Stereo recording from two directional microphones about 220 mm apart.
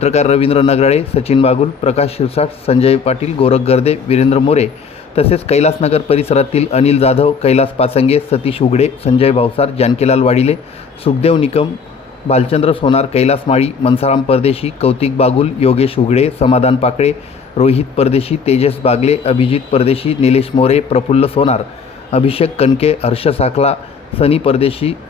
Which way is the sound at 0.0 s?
30° left (ahead or behind).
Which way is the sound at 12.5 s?
25° left (ahead or behind).